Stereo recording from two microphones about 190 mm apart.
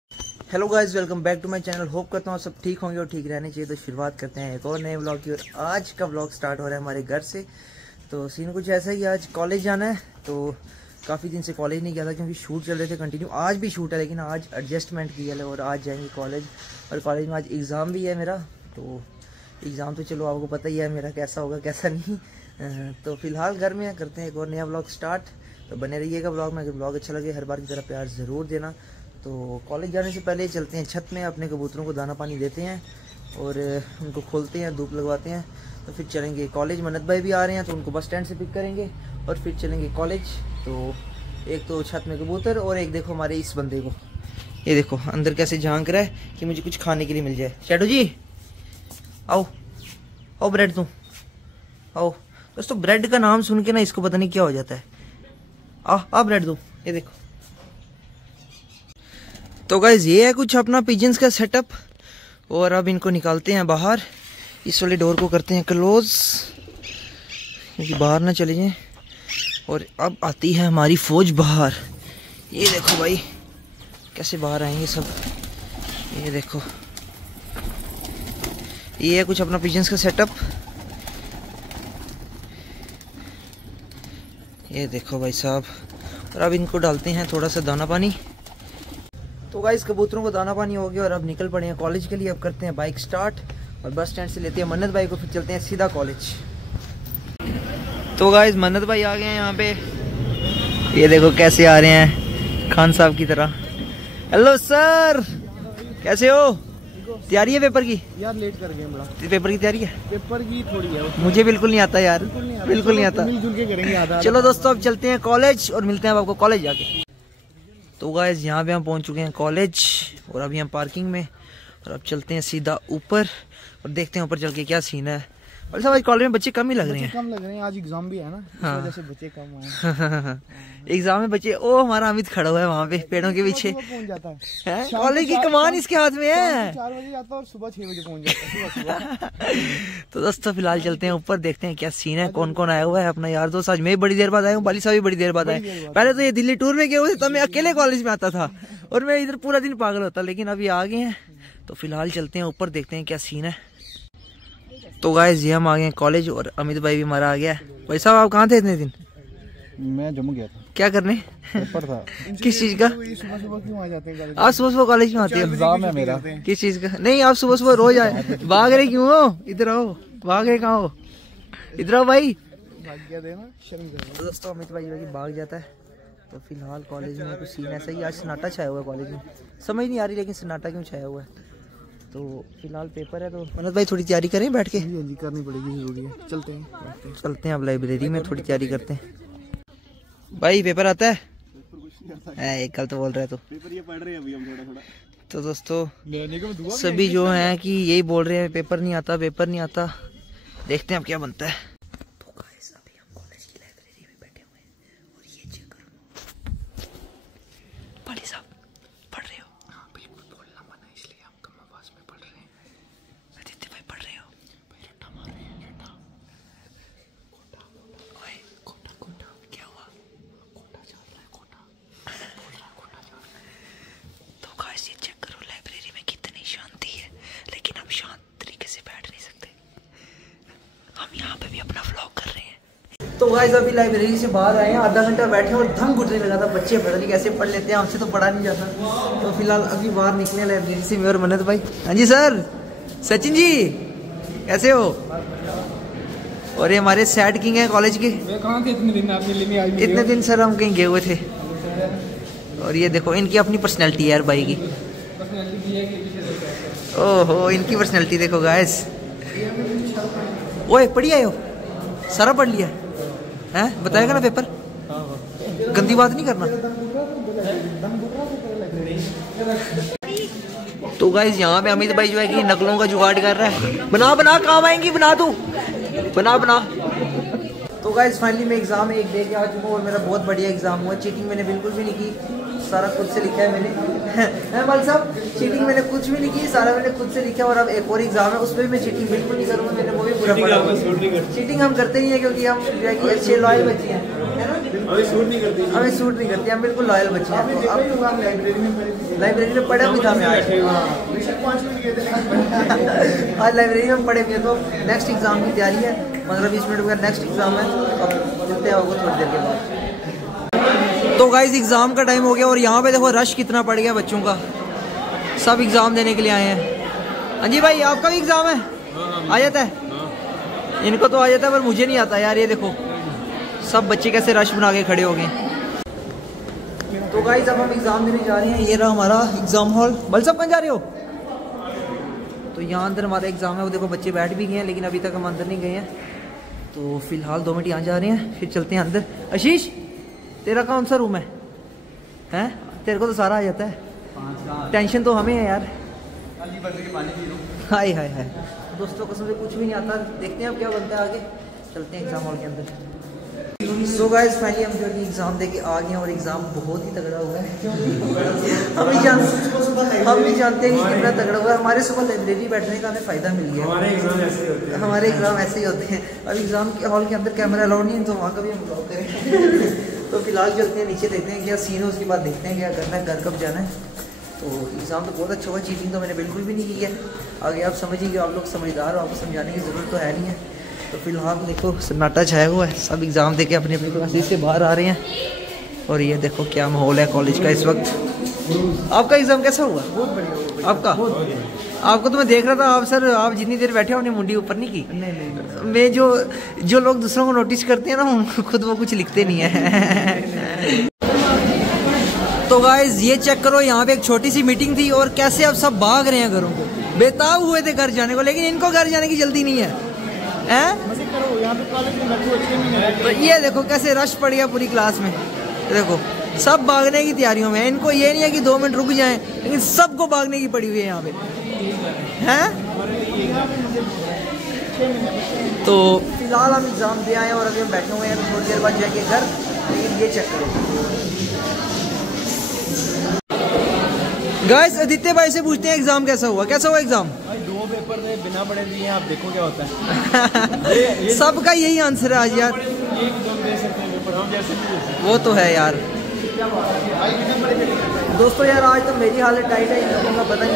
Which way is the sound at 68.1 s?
Centre (ahead or behind).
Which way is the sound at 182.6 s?
5° right (ahead or behind).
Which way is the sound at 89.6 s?
5° right (ahead or behind).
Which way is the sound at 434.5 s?
5° left (ahead or behind).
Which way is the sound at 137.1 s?
15° right (ahead or behind).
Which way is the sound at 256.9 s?
Centre (ahead or behind).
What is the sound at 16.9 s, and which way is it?
Speech, 5° right (ahead or behind).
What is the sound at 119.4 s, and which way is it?
Speech, 5° right (ahead or behind).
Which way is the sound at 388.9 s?
5° right (ahead or behind).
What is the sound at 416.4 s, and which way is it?
Speech, 5° left (ahead or behind).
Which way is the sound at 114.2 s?
Centre (ahead or behind).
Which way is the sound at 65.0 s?
Centre (ahead or behind).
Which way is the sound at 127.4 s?
25° right (ahead or behind).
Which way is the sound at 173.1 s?
20° right (ahead or behind).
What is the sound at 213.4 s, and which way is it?
Whispering, 5° right (ahead or behind).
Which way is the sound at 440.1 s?
5° left (ahead or behind).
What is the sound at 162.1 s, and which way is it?
Speech, centre (ahead or behind).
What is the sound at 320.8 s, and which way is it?
A man's voice, 5° right (ahead or behind).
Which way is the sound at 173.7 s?
35° right (ahead or behind).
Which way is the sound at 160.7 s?
Centre (ahead or behind).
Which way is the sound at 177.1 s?
65° left (ahead or behind).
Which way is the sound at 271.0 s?
Centre (ahead or behind).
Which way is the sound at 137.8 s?
5° right (ahead or behind).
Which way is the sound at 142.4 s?
5° right (ahead or behind).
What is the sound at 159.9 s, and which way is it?
Speech, 25° right (ahead or behind).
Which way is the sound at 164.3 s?
5° left (ahead or behind).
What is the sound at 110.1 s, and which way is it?
Speech, 25° right (ahead or behind).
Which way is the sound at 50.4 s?
5° right (ahead or behind).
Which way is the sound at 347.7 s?
Centre (ahead or behind).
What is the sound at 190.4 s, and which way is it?
Speech, centre (ahead or behind).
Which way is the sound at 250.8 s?
Centre (ahead or behind).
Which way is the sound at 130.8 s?
5° right (ahead or behind).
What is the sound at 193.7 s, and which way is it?
Speech, 20° right (ahead or behind).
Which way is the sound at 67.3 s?
40° right (ahead or behind).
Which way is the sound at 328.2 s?
Centre (ahead or behind).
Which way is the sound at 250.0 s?
20° right (ahead or behind).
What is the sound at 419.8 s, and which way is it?
Speech, 5° left (ahead or behind).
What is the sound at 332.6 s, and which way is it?
Speech, centre (ahead or behind).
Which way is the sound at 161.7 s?
25° right (ahead or behind).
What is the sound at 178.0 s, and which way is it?
Speech, centre (ahead or behind).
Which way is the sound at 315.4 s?
Centre (ahead or behind).